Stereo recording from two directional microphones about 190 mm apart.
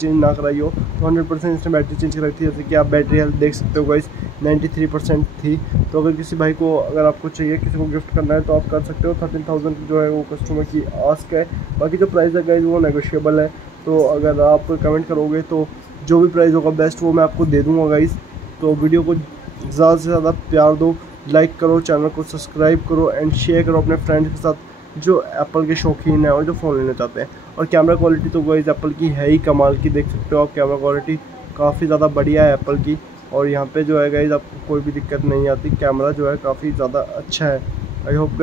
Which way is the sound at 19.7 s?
15° right (ahead or behind).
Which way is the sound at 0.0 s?
15° right (ahead or behind).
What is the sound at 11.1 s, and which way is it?
Speech, 20° right (ahead or behind).